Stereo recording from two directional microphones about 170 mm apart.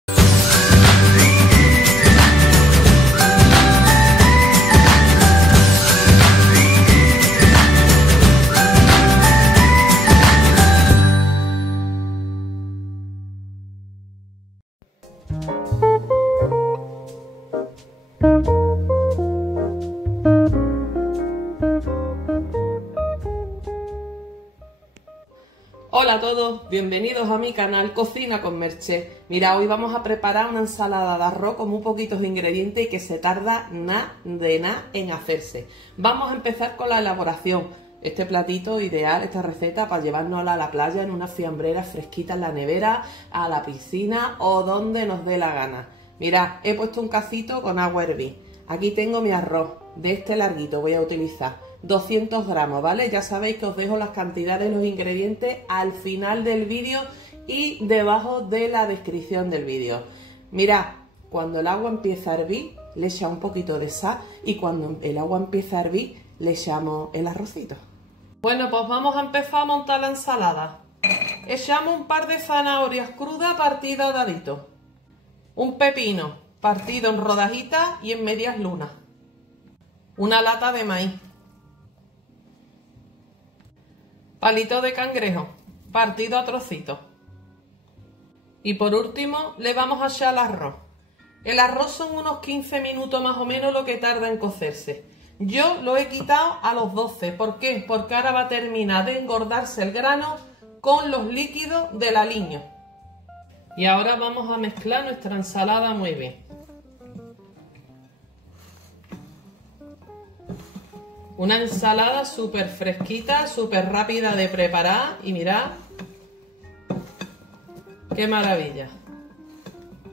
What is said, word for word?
Hola a todos, bienvenidos a mi canal Cocina con Merche. Mira, hoy vamos a preparar una ensalada de arroz con muy poquitos ingredientes y que se tarda nada de nada en hacerse. Vamos a empezar con la elaboración. Este platito ideal, esta receta para llevárnosla a la playa en una fiambrera fresquita en la nevera, a la piscina o donde nos dé la gana. Mirad, he puesto un cacito con agua a hervir. Aquí tengo mi arroz, de este larguito voy a utilizar. doscientos gramos, ¿vale? Ya sabéis que os dejo las cantidades de los ingredientes al final del vídeo y debajo de la descripción del vídeo. Mirad, cuando el agua empieza a hervir, le echamos un poquito de sal y cuando el agua empieza a hervir, le echamos el arrocito. Bueno, pues vamos a empezar a montar la ensalada. Echamos un par de zanahorias crudas partidas a daditos. Un pepino partido en rodajitas y en medias lunas. Una lata de maíz. Palito de cangrejo, partido a trocitos. Y por último le vamos a echar el arroz. El arroz son unos quince minutos más o menos lo que tarda en cocerse. Yo lo he quitado a los doce. ¿Por qué? Porque ahora va a terminar de engordarse el grano con los líquidos del aliño. Y ahora vamos a mezclar nuestra ensalada muy bien. Una ensalada súper fresquita, súper rápida de preparar y mirad qué maravilla.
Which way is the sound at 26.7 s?
30° right (ahead or behind).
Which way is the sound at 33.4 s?
25° right (ahead or behind).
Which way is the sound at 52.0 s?
25° right (ahead or behind).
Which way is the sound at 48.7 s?
25° right (ahead or behind).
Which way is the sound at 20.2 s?
Centre (ahead or behind).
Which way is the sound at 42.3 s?
25° right (ahead or behind).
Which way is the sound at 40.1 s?
20° right (ahead or behind).